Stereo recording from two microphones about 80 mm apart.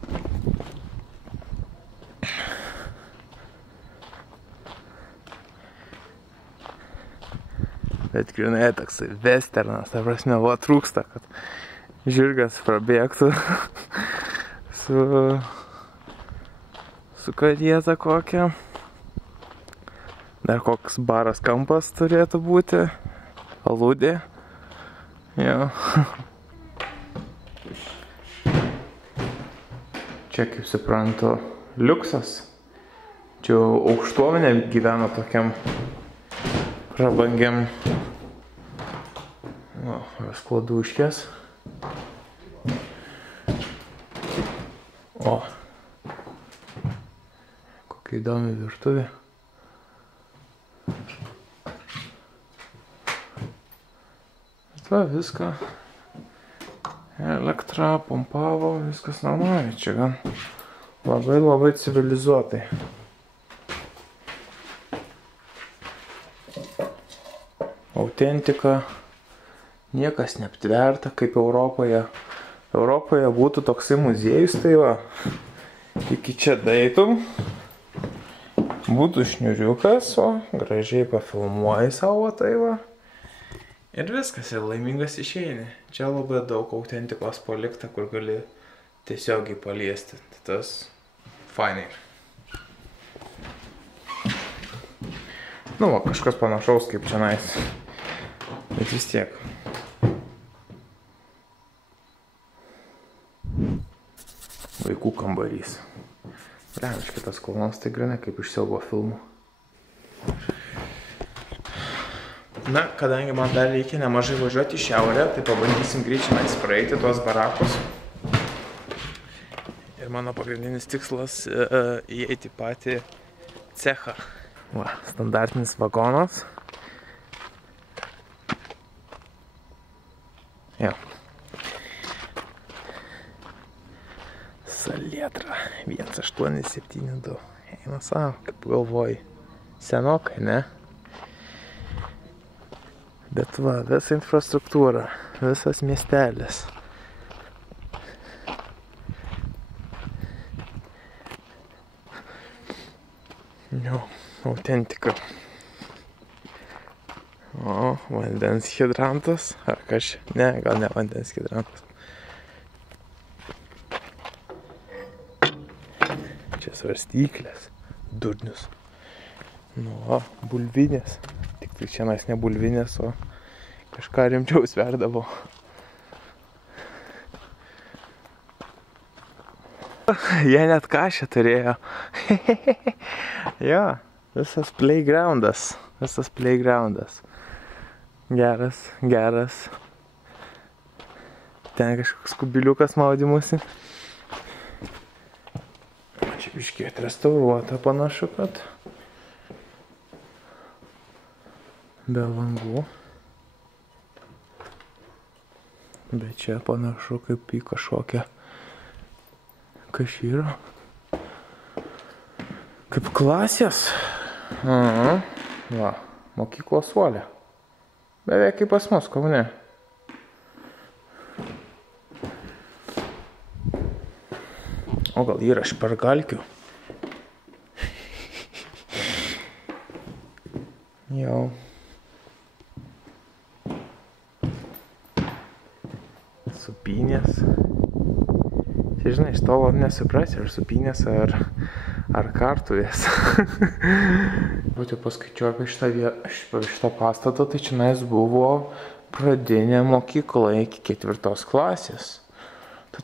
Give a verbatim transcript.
Bet grynai toksai westernas, ta prasme, va trūksta, kad žirgas prabėgtų su, su karieta kokia. Dar koks baras kampas turėtų būti, aludė. Jo. Čia, kaip suprantu, liuksas. Čia aukštuomenė gyvena tokiam prabangiam nu, skladūškės. O, kokia įdomi virtuvė. Va, viską. Elektra, pompavo, viskas normaliai. Čia gan labai labai civilizuotai. Autentika. Niekas neaptverta kaip Europoje. Europoje būtų toksai muziejus, tai va. Iki čia daitum. Būtų šniuriukas, o gražiai pafilmuoji savo, tai va. Ir viskas, ir laimingas išeini. Čia labai daug autentikos palikta, kur gali tiesiogiai paliesti. Tai tas fainai. Nu, va, kažkas panašaus kaip čia nais. Bet vis tiek. Vaikų kambarys. Blem, iš kitas klonas, tai grynai kaip iš siaubo filmų. Na, kadangi man dar reikia nemažai važiuoti į šiaurę, tai pabandysim greičiamais praeiti tuos barakus. Ir mano pagrindinis tikslas e, įeiti patį cechą. Va, standartinis vagonas. Jo. Salietra vienas aštuoni septyni du. Eina savo, kaip galvoji. Senokai, ne? Bet va, visa infrastruktūra, visas miestelis. Jo, autentika. O, vandens hidrantas, ar kaž... Ne, gal ne vandens hidrantas. Čia svarstyklės, durnius. Nu, o, bulvinės. Tik tai šiandien ne bulvinės, o kažką rimčiau sverdavo. Jie net kašę turėjo. Jo, visas playgroundas. Visas playgroundas. Geras, geras. Ten kažkoks kubiliukas maudymusi. Čia biškiai atrestauruota panašu, kad be langų. Bet čia panašu kaip į kažkokią kašyrą. Kaip klasės. Aha. Va, mokyklos suolė. Beveik kaip pas mus, Kaune. O gal yra špargalkių? Jau. Supynės. Čia, žinai, iš tolo nesuprasi, ar supynės, ar, ar kartuvės. Būtų paskaičiu apie šitą, šitą pastatą, tai čia nais buvo pradinė mokykla iki ketvirtos klasės. Tai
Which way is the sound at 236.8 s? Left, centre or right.
Centre.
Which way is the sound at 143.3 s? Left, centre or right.
Right.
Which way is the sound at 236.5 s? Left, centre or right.
Centre.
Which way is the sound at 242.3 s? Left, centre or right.
Centre.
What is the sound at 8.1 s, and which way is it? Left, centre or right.
Speech, centre.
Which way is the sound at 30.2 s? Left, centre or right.
Centre.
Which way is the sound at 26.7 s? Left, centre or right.
Centre.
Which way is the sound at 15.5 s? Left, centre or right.
Centre.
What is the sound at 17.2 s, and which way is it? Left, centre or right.
Speech, right.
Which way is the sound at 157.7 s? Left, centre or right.
Centre.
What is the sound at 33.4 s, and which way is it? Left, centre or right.
Speech, centre.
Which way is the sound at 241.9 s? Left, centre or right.
Centre.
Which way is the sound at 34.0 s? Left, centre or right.
Right.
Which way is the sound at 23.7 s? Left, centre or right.
Right.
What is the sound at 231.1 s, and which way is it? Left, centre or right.
Speech, centre.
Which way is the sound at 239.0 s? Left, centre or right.
Centre.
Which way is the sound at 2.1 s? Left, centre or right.
Centre.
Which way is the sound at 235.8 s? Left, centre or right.
Right.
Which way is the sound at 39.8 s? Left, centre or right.
Centre.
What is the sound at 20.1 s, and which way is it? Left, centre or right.
Speech, right.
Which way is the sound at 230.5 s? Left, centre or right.
Right.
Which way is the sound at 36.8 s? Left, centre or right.
Centre.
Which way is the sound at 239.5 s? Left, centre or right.
Centre.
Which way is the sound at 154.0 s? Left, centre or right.
Centre.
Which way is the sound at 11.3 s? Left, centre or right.
Centre.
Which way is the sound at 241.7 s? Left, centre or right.
Centre.